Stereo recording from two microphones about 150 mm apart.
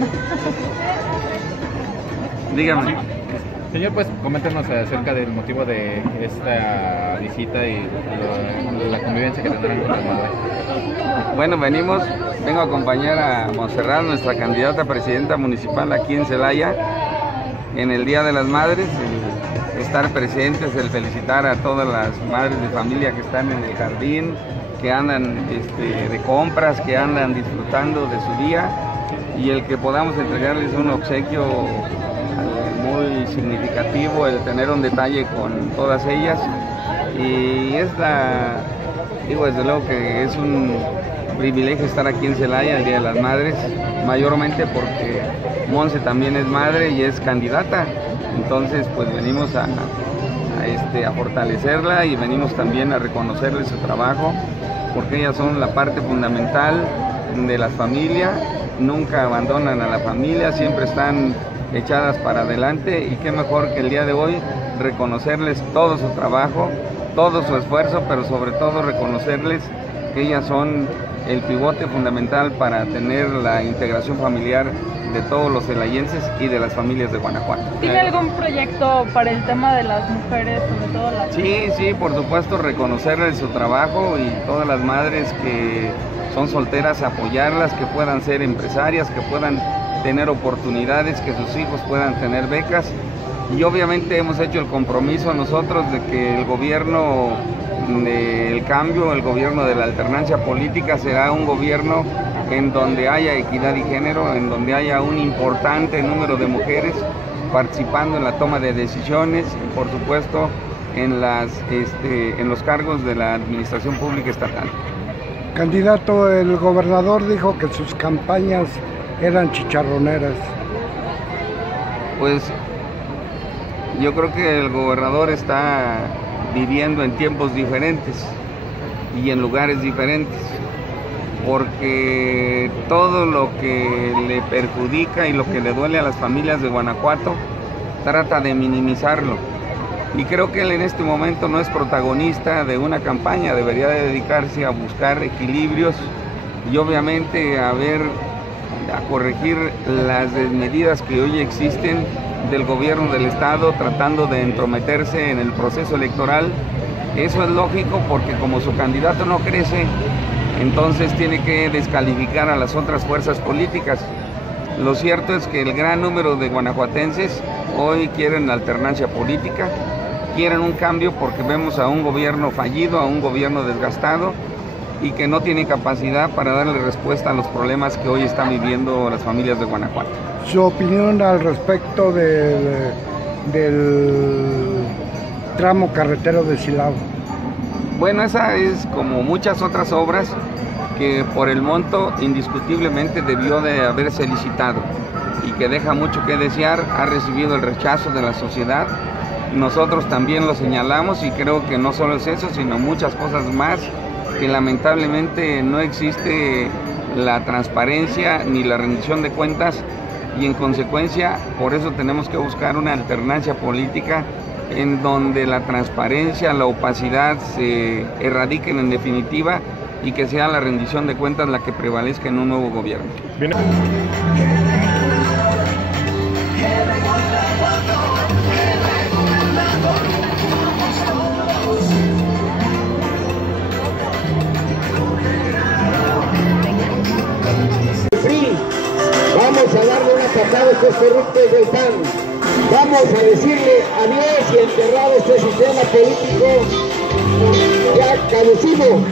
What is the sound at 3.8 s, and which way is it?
Speech, 75° left (ahead or behind).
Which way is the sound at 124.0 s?
10° right (ahead or behind).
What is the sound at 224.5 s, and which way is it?
Music, 65° left (ahead or behind).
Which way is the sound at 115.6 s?
5° right (ahead or behind).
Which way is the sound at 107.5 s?
5° right (ahead or behind).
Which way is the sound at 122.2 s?
5° right (ahead or behind).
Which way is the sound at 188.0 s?
10° left (ahead or behind).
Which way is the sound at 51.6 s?
5° right (ahead or behind).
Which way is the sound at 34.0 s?
5° left (ahead or behind).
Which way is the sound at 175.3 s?
Centre (ahead or behind).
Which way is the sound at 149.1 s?
10° right (ahead or behind).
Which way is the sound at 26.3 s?
5° right (ahead or behind).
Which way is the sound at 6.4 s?
70° left (ahead or behind).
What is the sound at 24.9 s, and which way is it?
Speech, centre (ahead or behind).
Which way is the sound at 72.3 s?
Centre (ahead or behind).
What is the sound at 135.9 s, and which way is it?
Speech, centre (ahead or behind).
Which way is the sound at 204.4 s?
Centre (ahead or behind).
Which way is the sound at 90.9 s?
Centre (ahead or behind).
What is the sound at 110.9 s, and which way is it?
Speech, 5° right (ahead or behind).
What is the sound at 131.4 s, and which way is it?
Speech, 5° right (ahead or behind).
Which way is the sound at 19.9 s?
Centre (ahead or behind).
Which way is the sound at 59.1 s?
Centre (ahead or behind).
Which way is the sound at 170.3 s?
Centre (ahead or behind).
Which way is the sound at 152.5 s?
Centre (ahead or behind).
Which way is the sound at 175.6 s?
15° right (ahead or behind).